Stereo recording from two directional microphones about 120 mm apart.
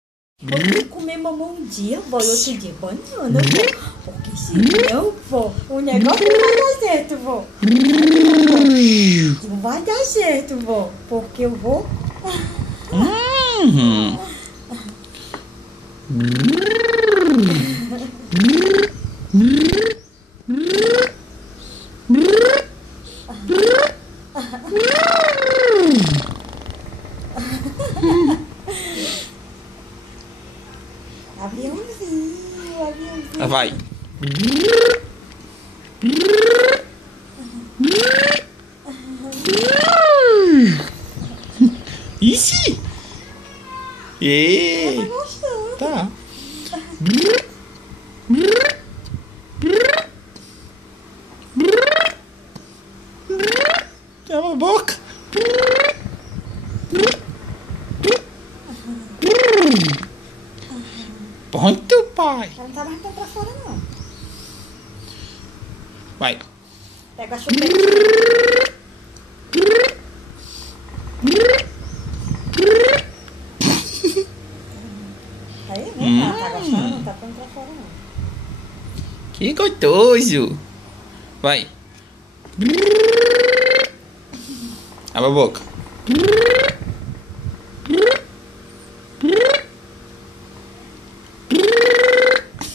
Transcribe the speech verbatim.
Vou comer mamão um dia, vó, e outro dia banana, vó. Porque senão, vó, o negócio não vai dar certo, vó. Não vai dar certo, vó. Porque eu vou... Uhum. Aviãozinho, aviãozinho. Vai. Ixi! E... Tá gostando. Tá. Abre a boca. Põe teu pai. Ela não tá mais pra fora, não. Vai. Pega a chupeta. Aí, vem cá. Tá gostando? Não tá pondo pra fora, não. Que gostoso. Vai. Abre a boca.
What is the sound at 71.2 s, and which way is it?
Cat, 55° right (ahead or behind).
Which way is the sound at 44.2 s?
50° right (ahead or behind).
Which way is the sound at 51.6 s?
50° right (ahead or behind).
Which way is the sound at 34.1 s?
50° right (ahead or behind).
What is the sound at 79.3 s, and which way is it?
Speech, 45° right (ahead or behind).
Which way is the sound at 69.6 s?
60° right (ahead or behind).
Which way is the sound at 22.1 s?
45° right (ahead or behind).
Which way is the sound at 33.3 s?
30° right (ahead or behind).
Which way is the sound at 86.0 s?
55° right (ahead or behind).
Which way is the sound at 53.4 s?
50° right (ahead or behind).